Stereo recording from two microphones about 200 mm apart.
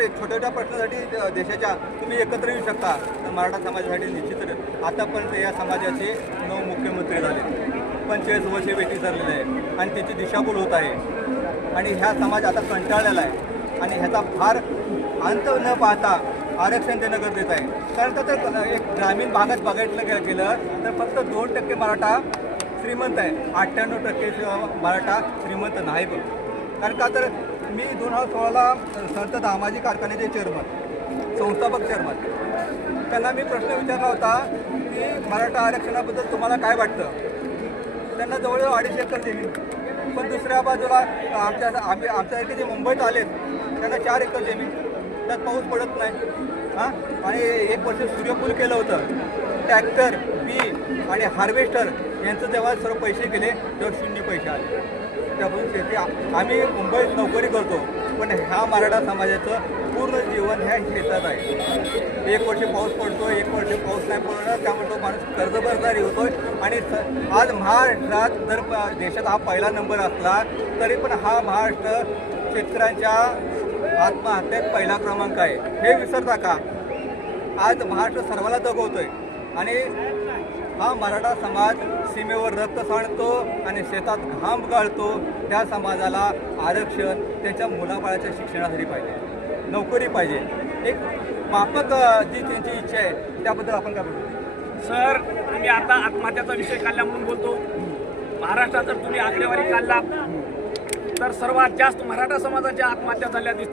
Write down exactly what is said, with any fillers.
छोट्या छोट्या प्रश्नासाठी देशाच्या तुम्ही एकत्र येऊ शकता, तर मराठा समाजासाठी निश्चित आतापर्यंत या समाजाचे नऊ मुख्यमंत्री झाले, पंचेचाळीस वर्षे वेटी धरलेले आहे आणि त्याची दिशाभूल होत आहे आणि ह्या समाज आता कंटाळलेला आहे आणि ह्याचा फार अंत न पाहता आरक्षण देणं गरजेचं आहे. कारण तर एक ग्रामीण भागात बघायचं गेलं तर फक्त दोन टक्के मराठा श्रीमंत आहे, अठ्ठ्याण्णव टक्के मराठा श्रीमंत नाही. बघ कारण का तर मी दोन हजार सोळाला संत दामाजी कारखान्याचे चेअरमन, संस्थापक चेअरमन, त्यांना मी प्रश्न विचारला होता की मराठा आरक्षणाबद्दल तुम्हाला काय वाटतं. त्यांना जवळजवळ अडीच एकर जमीन, पण दुसऱ्या बाजूला आमच्या आम्ही आमच्यासारखे जे मुंबईत आलेत त्यांना चार एकर जमीन, त्यात पाऊस पडत नाही. हां आणि एक वर्ष सूर्यफूल केलं होतं, ट्रॅक्टर बी आणि हार्वेस्टर यांचं जेव्हा सर्व पैसे गेले तेव्हा शून्य पैसे आले. त्यापासून शेती आम्ही मुंबईत नोकरी करतो, पण ह्या मराठा समाजाचं पूर्ण जीवन ह्या शेतात आहे. एक वर्ष पाऊस पडतो, एक वर्ष पाऊस नाही पडणार, त्यामुळे तो माणूस कर्जबाजारी होतोय. आणि आज महाराष्ट्रात जर देशात हा पहिला नंबर असला तरी पण हा महाराष्ट्र शेतकऱ्यांच्या आत्महत्येत पहिला क्रमांक आहे, हे विसरता का. आज महाराष्ट्र सर्वाला दगवतोय आणि हा मराठा समाज सीमेवर रक्त सांडतो आणि शेतात घाम गाळतो. त्या समाजाला आरक्षण त्यांच्या मुलाबाळाच्या शिक्षणासाठी पाहिजे, नोकरी पाहिजे, एक माफक जी त्यांची इच्छा आहे त्याबद्दल आपण काय बोलतो. सर तुम्ही आता आत्महत्याचा विषय काढला म्हणून बोलतो. महाराष्ट्रात जर तुम्ही आकडेवारी काढला तर सर्वात जास्त मराठा समाजाच्या आत्महत्या झाल्या दिसतात.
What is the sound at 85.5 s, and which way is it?
Speech, 15° left (ahead or behind).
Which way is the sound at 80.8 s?
15° left (ahead or behind).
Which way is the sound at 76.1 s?
15° left (ahead or behind).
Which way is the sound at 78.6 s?
35° left (ahead or behind).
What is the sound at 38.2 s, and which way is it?
Speech, 10° left (ahead or behind).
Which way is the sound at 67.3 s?
15° left (ahead or behind).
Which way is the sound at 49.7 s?
15° left (ahead or behind).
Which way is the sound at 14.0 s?
15° left (ahead or behind).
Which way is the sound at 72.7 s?
15° left (ahead or behind).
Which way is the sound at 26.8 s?
15° left (ahead or behind).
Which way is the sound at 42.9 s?
15° left (ahead or behind).